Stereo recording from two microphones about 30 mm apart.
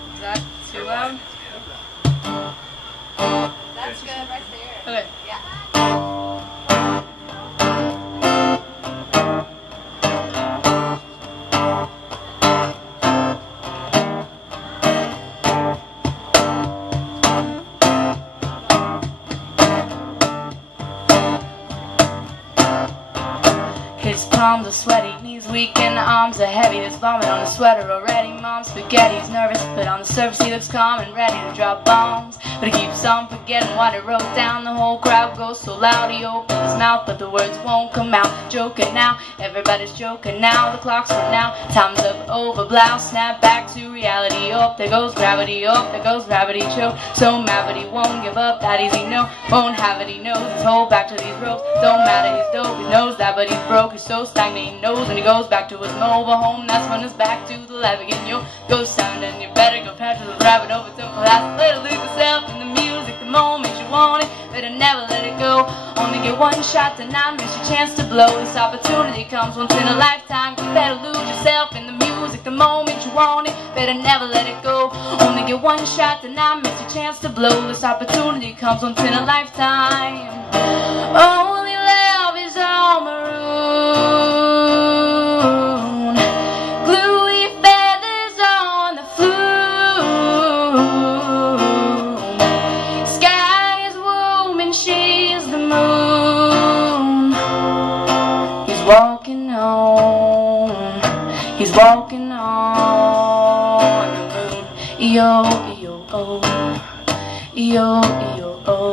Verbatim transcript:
Is that too loud? That's good right there. Okay. Yeah. His palms are sweaty, knees weak and the arms are heavy. There's vomit on his sweater already. Mom's spaghetti, he's nervous, but on the surface he looks calm and ready to drop bombs. But he keeps on forgetting what he wrote down. The whole crowd goes so loud he opens his mouth, but the words won't come out. Joking now, everybody's joking now. The clock's run now, time's up over blouse. Snap back to reality, up there goes gravity, up there goes gravity. Choke, so mad but he won't give up that easy, no. Won't have it, he knows his whole back to these ropes. Don't matter, he's dope, he knows that, but he's broke. He's so stagnant, he knows when he goes back to his mobile home. That's when it's back to the lab again. Yo, go sound and you better go patch the rabbit over to class. Let it lose yourself in the music the moment you want it. Better never let it go. Only get one shot to not miss your chance to blow. This opportunity comes once in a lifetime. You better lose yourself in the music the moment you want it. Better never let it go. Only get one shot to not miss your chance to blow. This opportunity comes once in a lifetime. Only love is all maroon, gluey feathers on the flume. Sky is womb and she's the moon. He's walking on, he's walking on the moon. E O E O O, E O E O O.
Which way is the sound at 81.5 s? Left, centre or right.
Left.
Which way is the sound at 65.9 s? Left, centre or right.
Left.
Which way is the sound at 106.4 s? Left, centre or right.
Left.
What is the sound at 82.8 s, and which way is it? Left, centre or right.
Child singing, left.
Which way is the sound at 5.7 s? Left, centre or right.
Left.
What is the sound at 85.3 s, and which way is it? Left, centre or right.
Music, left.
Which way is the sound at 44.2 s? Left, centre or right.
Left.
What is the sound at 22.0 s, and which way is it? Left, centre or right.
Music, left.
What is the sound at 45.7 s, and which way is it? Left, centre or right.
Music, left.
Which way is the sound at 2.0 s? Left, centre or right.
Left.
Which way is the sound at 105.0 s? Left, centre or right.
Left.